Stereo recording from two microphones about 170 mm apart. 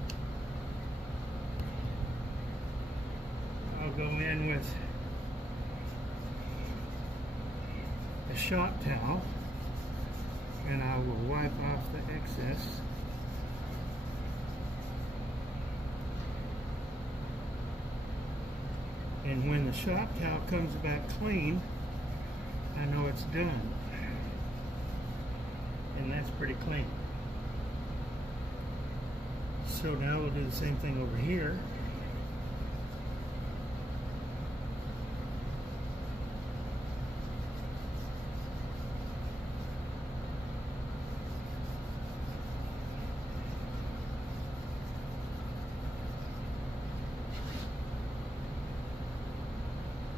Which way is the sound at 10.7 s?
90° right.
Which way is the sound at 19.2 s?
70° right (ahead or behind).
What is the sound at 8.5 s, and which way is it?
Speech, 70° right (ahead or behind).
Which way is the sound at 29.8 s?
65° right (ahead or behind).